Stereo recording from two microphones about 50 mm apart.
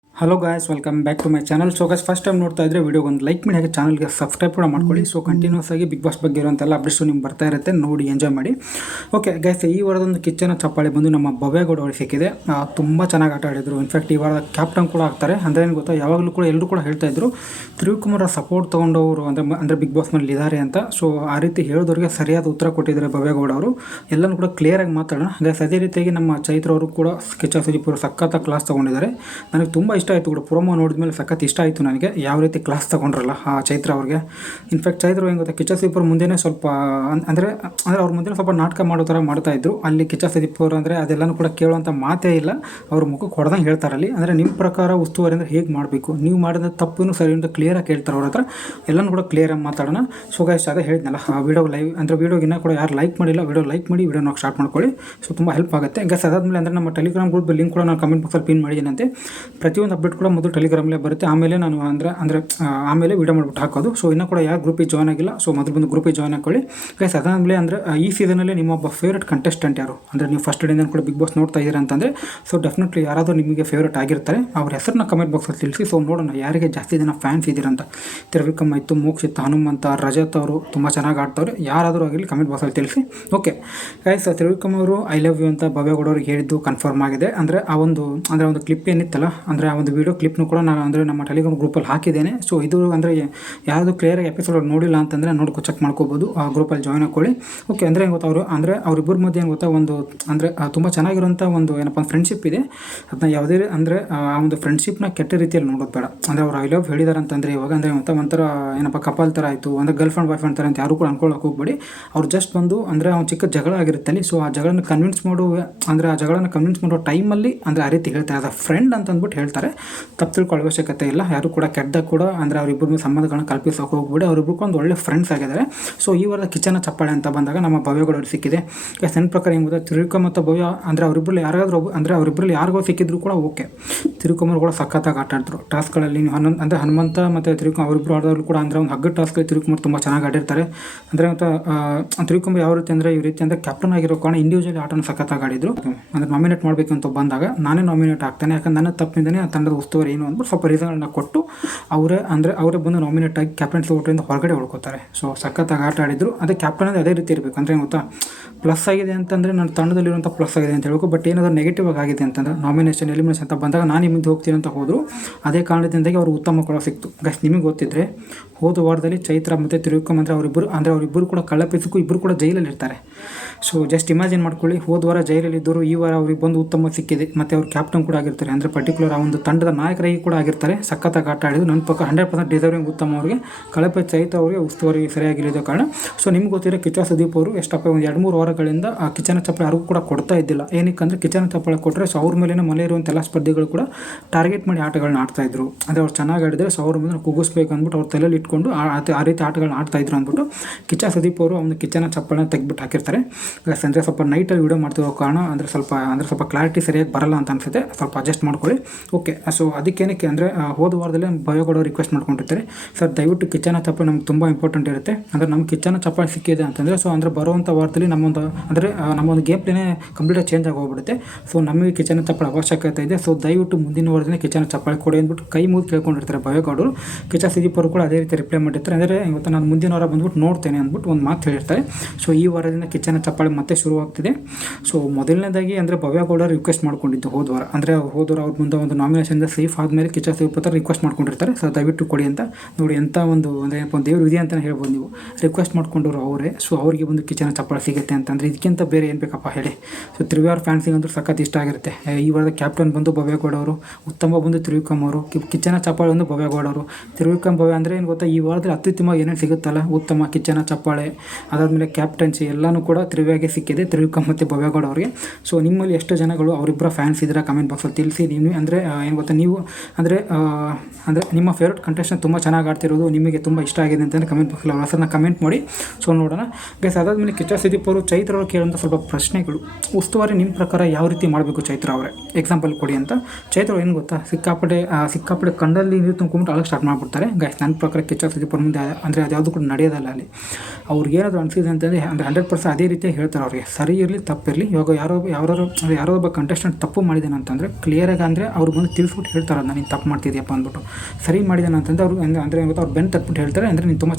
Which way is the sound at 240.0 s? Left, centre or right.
Centre.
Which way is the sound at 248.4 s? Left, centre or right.
Right.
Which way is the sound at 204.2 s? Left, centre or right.
Centre.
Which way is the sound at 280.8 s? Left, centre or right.
Right.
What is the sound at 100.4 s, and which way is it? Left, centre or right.
Speech, centre.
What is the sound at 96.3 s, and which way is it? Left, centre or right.
Speech, right.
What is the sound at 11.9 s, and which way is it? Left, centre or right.
Speech, right.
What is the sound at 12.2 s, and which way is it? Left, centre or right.
Speech, centre.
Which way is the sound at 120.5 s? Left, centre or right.
Centre.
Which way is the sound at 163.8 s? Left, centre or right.
Centre.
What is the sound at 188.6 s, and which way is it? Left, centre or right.
Speech, centre.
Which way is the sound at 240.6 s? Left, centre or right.
Centre.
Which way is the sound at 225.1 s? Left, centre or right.
Right.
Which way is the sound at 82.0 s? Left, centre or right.
Centre.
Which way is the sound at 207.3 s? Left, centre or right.
Right.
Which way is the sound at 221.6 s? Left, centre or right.
Centre.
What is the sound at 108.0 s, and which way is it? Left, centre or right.
Speech, right.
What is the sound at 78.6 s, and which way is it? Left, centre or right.
Speech, centre.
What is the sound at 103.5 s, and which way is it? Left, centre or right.
Speech, centre.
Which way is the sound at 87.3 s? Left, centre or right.
Right.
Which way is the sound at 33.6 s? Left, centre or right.
Right.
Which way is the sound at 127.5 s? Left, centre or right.
Centre.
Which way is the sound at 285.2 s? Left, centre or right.
Centre.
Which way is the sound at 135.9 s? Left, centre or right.
Right.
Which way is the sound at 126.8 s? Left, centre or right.
Right.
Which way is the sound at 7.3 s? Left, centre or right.
Right.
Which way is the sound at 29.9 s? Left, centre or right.
Centre.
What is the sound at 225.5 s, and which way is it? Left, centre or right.
Speech, centre.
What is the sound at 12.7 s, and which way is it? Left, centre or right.
Speech, centre.